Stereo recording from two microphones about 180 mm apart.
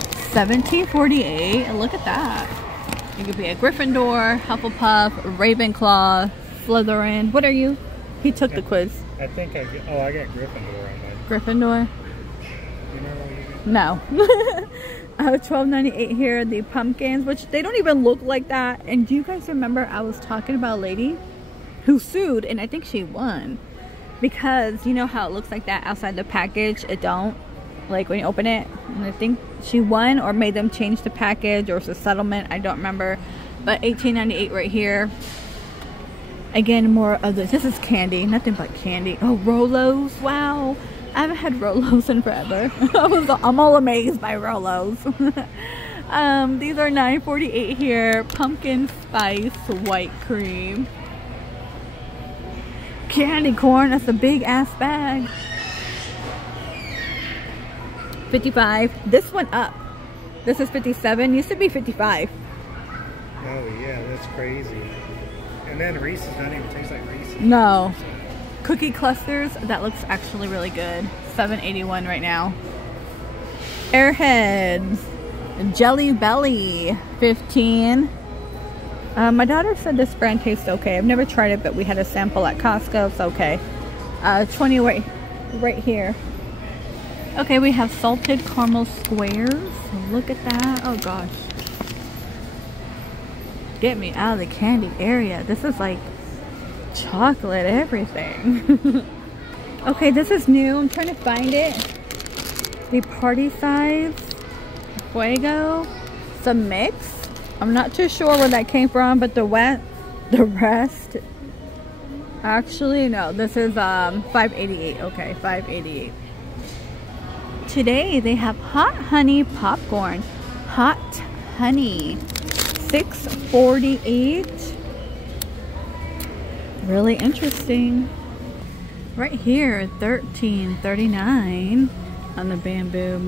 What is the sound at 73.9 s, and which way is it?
Speech, centre (ahead or behind).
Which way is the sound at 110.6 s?
10° left (ahead or behind).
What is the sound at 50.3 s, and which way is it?
Speech, 15° right (ahead or behind).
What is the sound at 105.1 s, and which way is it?
Speech, 5° left (ahead or behind).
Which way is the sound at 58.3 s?
30° left (ahead or behind).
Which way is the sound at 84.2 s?
15° left (ahead or behind).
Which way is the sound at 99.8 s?
10° left (ahead or behind).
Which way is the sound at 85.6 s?
20° right (ahead or behind).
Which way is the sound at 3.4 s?
5° left (ahead or behind).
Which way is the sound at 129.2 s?
10° left (ahead or behind).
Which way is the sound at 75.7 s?
20° left (ahead or behind).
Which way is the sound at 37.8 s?
20° left (ahead or behind).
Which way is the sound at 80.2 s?
5° right (ahead or behind).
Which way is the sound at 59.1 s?
10° right (ahead or behind).